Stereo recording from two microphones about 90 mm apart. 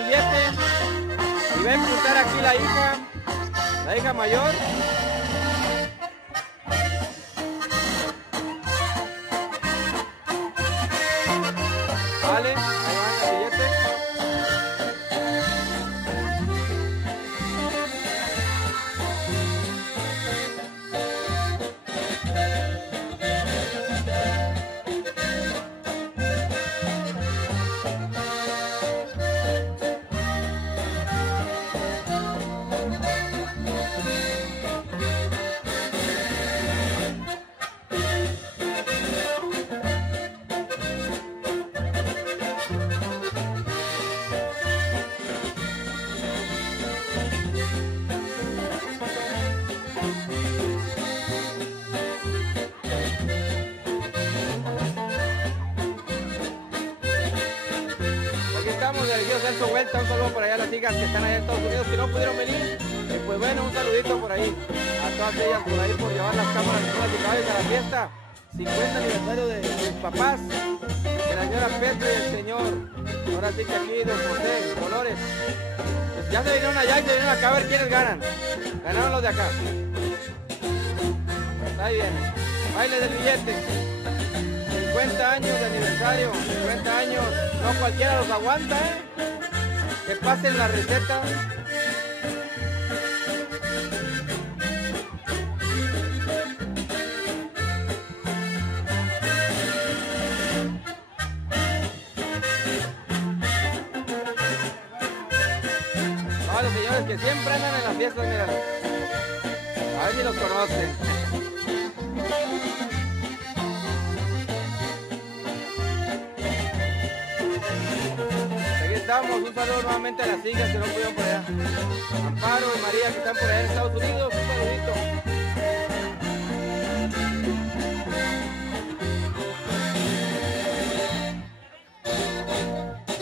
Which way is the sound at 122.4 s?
55° right (ahead or behind).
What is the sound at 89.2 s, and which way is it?
Music, 25° left (ahead or behind).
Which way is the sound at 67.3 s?
60° right (ahead or behind).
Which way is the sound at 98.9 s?
20° left (ahead or behind).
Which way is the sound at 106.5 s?
50° right (ahead or behind).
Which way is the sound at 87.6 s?
55° right (ahead or behind).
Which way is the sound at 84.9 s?
55° right (ahead or behind).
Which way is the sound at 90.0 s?
55° right (ahead or behind).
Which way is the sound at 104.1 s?
20° left (ahead or behind).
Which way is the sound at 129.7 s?
5° left (ahead or behind).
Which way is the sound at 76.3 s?
55° right (ahead or behind).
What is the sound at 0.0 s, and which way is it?
Music, 55° right (ahead or behind).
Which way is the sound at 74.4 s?
55° right (ahead or behind).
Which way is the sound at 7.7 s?
35° right (ahead or behind).